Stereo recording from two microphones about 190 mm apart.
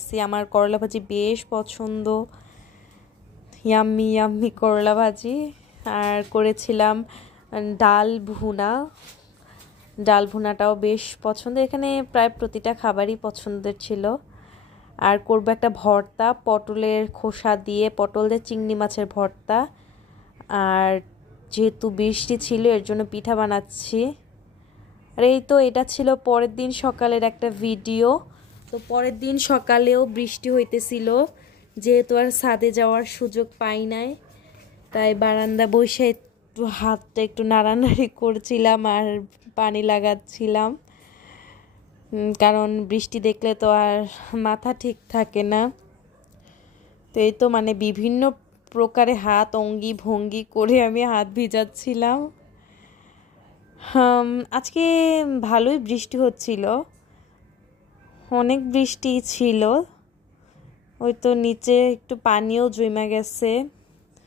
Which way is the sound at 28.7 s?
60° left (ahead or behind).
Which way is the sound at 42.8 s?
40° left (ahead or behind).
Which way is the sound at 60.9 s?
35° left (ahead or behind).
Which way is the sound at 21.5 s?
30° left (ahead or behind).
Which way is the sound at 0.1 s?
35° left (ahead or behind).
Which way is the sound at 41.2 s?
50° left (ahead or behind).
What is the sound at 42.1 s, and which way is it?
A woman's voice, 40° left (ahead or behind).